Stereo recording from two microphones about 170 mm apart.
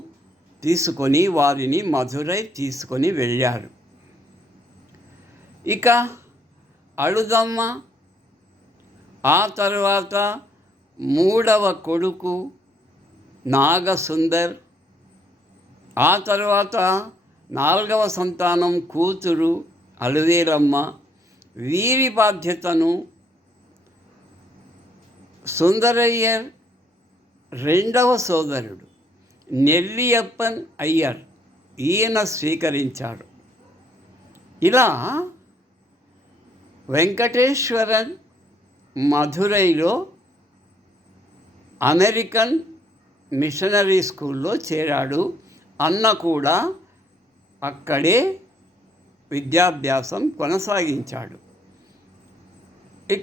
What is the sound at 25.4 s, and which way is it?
Speech, 15° right (ahead or behind).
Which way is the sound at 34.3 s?
15° right (ahead or behind).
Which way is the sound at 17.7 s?
15° right (ahead or behind).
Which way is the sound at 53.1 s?
15° right (ahead or behind).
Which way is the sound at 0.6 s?
15° right (ahead or behind).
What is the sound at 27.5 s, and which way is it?
Speech, 15° right (ahead or behind).